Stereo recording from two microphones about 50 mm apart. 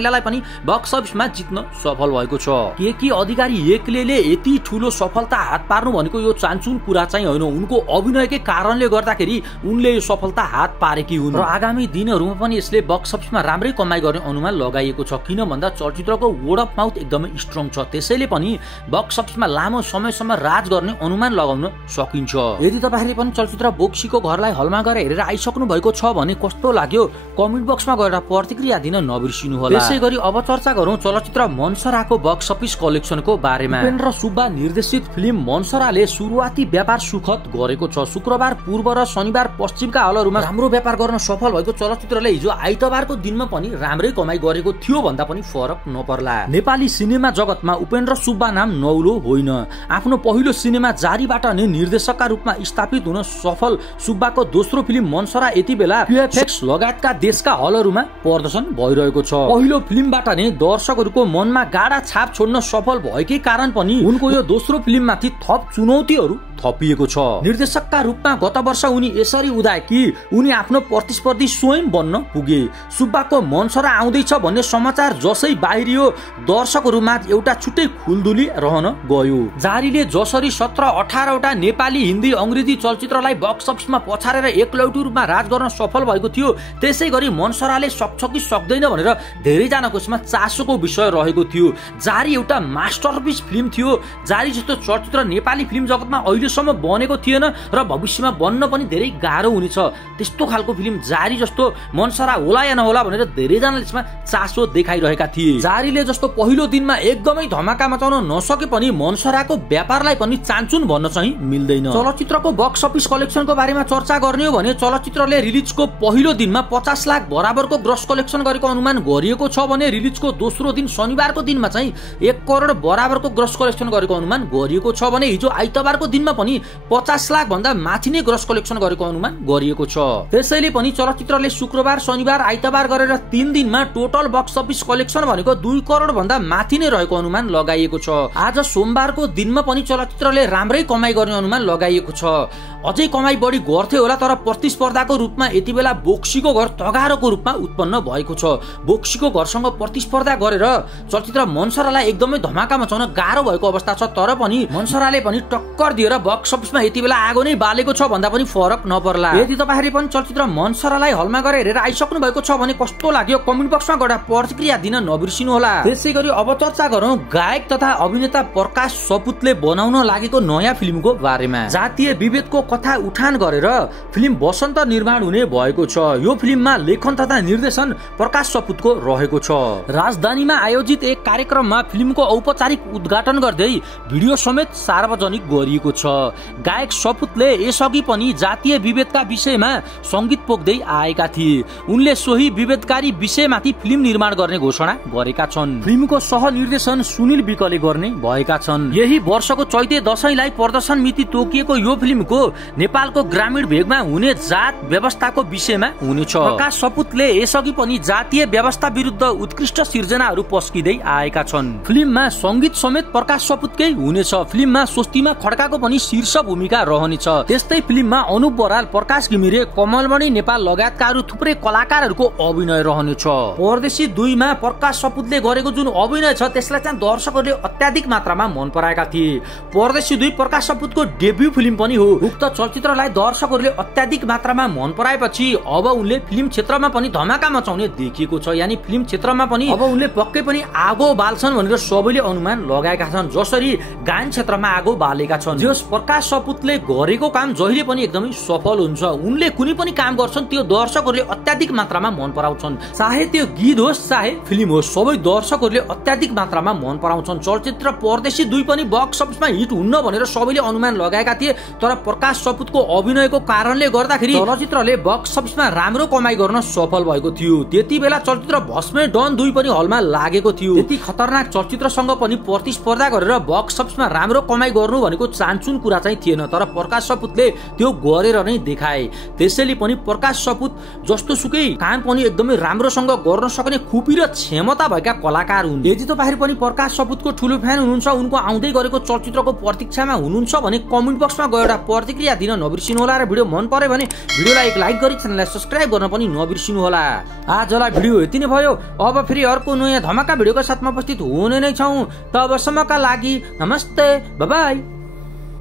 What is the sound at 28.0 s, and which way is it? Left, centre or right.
Speech, centre.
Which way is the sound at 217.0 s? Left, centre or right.
Centre.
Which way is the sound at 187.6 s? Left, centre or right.
Centre.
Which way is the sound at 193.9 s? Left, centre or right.
Centre.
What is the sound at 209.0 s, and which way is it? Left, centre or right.
Speech, centre.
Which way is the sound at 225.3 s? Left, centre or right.
Centre.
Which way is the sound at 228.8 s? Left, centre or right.
Centre.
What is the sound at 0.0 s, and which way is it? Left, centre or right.
Speech, centre.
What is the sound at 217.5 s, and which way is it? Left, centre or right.
Speech, right.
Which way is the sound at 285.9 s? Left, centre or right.
Right.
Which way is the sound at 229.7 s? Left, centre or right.
Centre.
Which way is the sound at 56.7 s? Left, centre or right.
Centre.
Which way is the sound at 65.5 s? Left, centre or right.
Right.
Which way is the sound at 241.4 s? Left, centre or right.
Centre.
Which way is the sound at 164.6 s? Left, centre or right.
Centre.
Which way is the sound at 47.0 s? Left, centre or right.
Right.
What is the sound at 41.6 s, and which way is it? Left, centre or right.
Speech, centre.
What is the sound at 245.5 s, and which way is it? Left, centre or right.
Speech, right.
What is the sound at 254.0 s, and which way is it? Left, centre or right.
Speech, right.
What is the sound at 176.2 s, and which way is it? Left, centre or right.
Speech, centre.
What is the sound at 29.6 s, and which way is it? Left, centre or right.
Speech, right.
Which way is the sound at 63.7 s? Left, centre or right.
Right.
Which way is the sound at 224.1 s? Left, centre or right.
Centre.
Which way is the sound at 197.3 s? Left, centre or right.
Right.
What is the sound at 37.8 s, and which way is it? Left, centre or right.
Speech, right.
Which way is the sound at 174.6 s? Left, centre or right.
Centre.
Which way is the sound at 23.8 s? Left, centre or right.
Centre.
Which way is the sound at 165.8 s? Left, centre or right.
Right.